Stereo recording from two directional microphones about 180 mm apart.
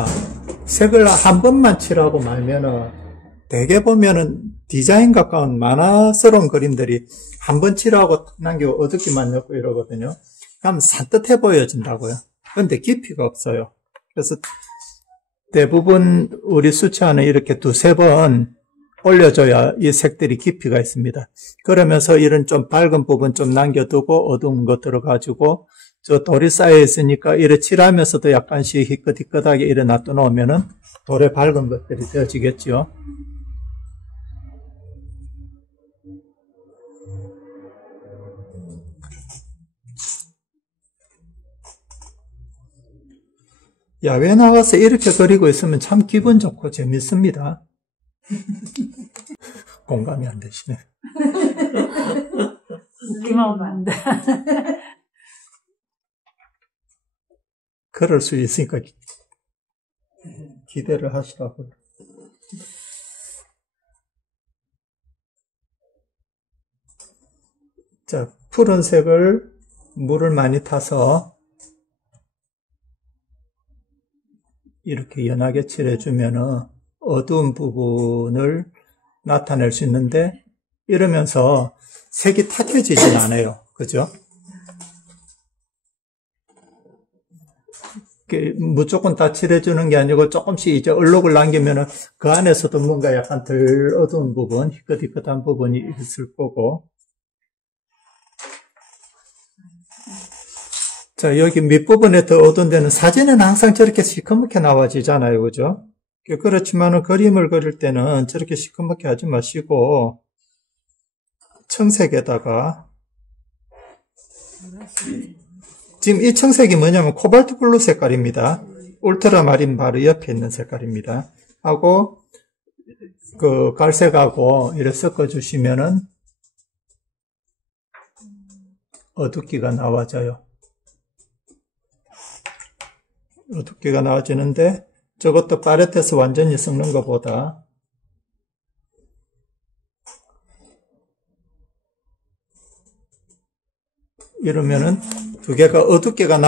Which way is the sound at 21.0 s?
60° left (ahead or behind).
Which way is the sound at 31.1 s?
45° left (ahead or behind).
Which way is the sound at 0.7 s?
55° left (ahead or behind).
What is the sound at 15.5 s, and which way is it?
A man's voice, 65° left (ahead or behind).